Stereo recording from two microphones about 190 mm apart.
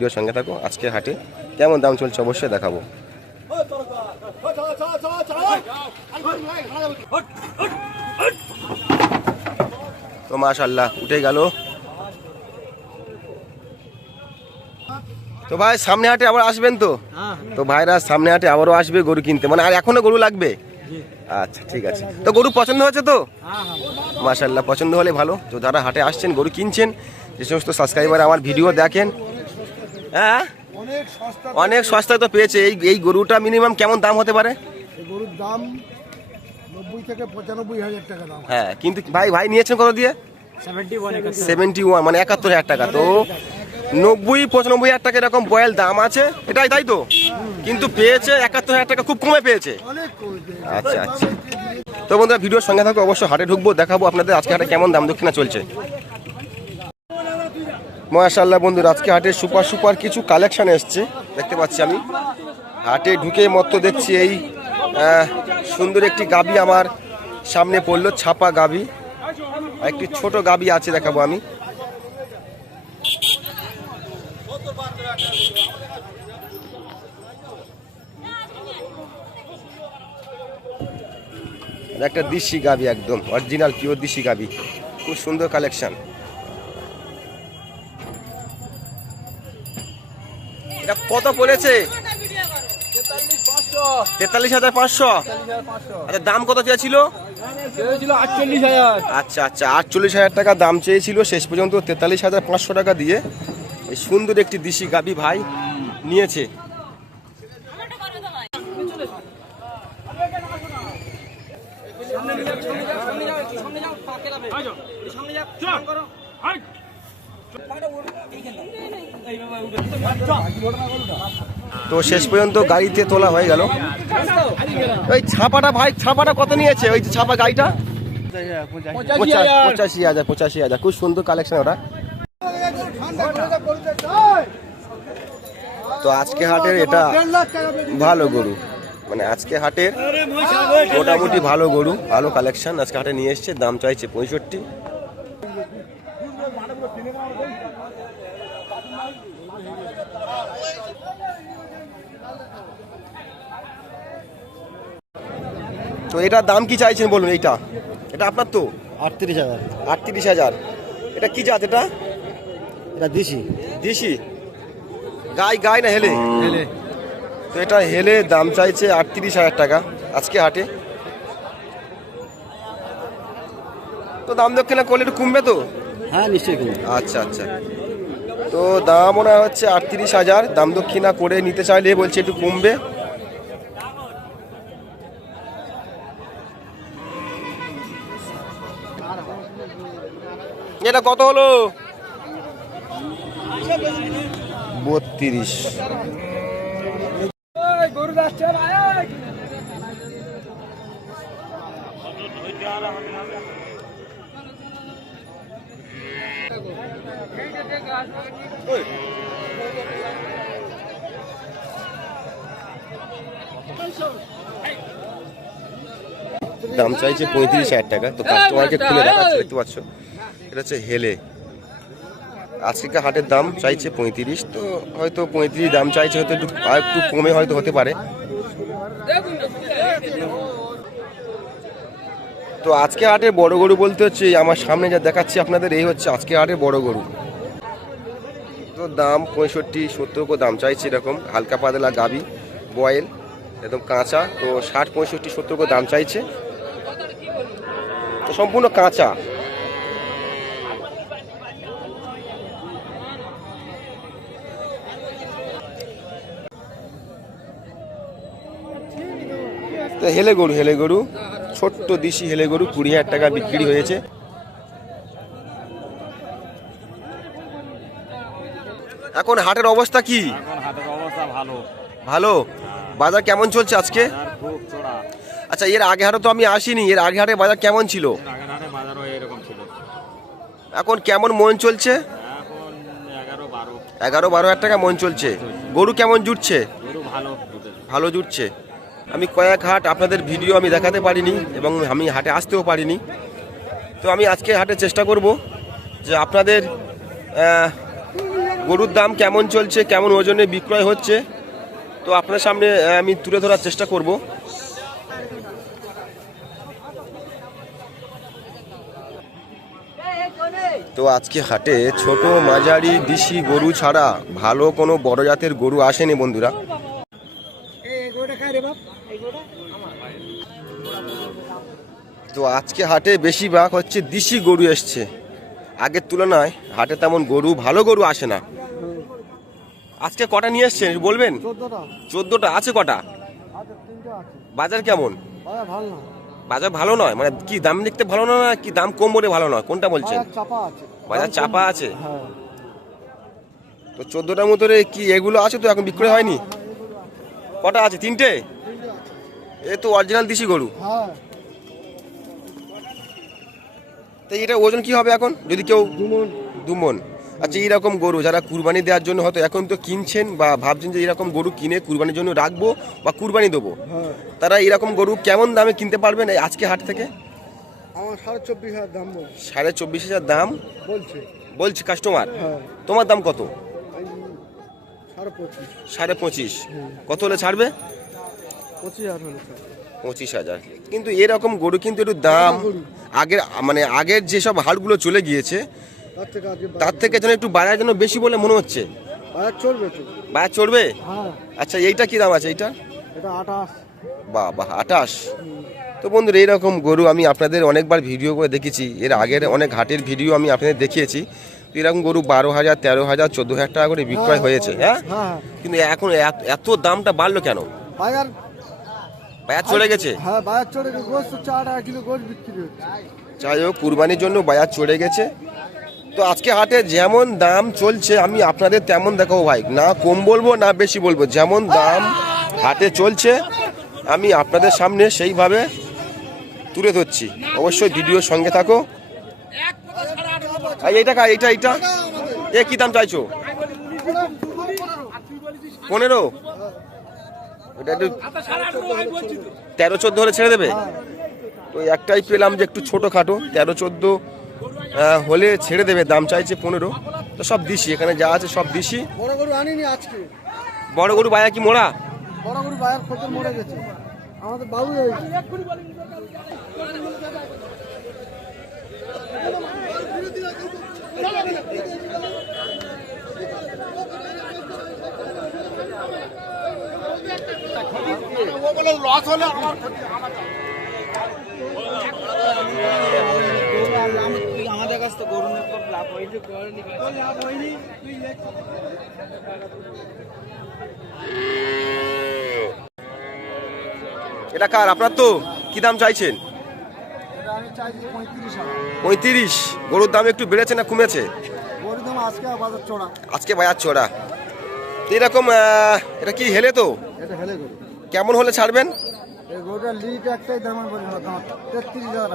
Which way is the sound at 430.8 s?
10° right (ahead or behind).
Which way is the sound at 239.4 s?
Centre (ahead or behind).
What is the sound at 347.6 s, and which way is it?
A man's voice, 10° left (ahead or behind).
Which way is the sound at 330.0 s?
10° left (ahead or behind).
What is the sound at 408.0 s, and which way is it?
Speech, 15° right (ahead or behind).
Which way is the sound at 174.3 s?
5° left (ahead or behind).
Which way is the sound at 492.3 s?
10° right (ahead or behind).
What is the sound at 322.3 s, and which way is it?
A man's voice, 15° left (ahead or behind).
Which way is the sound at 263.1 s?
5° right (ahead or behind).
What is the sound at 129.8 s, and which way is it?
Speech, 15° left (ahead or behind).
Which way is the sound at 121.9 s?
10° left (ahead or behind).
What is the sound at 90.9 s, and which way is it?
Speech, 10° left (ahead or behind).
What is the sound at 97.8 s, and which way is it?
Speech, 30° right (ahead or behind).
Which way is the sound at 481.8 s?
30° left (ahead or behind).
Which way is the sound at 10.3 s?
5° left (ahead or behind).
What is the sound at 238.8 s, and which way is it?
Speech, 5° left (ahead or behind).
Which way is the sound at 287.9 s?
5° right (ahead or behind).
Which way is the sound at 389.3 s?
50° left (ahead or behind).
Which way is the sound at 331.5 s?
15° right (ahead or behind).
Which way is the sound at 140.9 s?
5° left (ahead or behind).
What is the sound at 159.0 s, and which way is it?
A man's voice, 45° right (ahead or behind).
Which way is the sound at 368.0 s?
45° left (ahead or behind).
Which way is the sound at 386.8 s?
Centre (ahead or behind).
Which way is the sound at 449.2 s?
55° left (ahead or behind).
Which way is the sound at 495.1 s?
Centre (ahead or behind).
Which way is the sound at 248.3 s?
5° left (ahead or behind).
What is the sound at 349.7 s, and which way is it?
A man's voice, centre (ahead or behind).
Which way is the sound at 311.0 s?
20° left (ahead or behind).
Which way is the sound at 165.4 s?
Centre (ahead or behind).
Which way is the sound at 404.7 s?
15° left (ahead or behind).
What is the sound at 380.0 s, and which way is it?
Speech, 5° left (ahead or behind).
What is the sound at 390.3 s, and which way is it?
A man's voice, 10° left (ahead or behind).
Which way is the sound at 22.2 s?
Centre (ahead or behind).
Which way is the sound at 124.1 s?
55° left (ahead or behind).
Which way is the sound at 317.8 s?
70° right (ahead or behind).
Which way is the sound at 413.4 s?
5° left (ahead or behind).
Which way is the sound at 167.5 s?
5° left (ahead or behind).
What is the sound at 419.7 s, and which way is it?
Speech, 15° left (ahead or behind).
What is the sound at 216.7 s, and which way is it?
A man's voice, 20° left (ahead or behind).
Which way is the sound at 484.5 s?
5° left (ahead or behind).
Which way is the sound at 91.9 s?
60° right (ahead or behind).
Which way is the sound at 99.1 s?
10° left (ahead or behind).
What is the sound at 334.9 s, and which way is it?
A man's voice, 10° left (ahead or behind).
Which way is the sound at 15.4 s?
Centre (ahead or behind).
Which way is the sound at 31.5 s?
5° left (ahead or behind).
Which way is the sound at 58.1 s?
Centre (ahead or behind).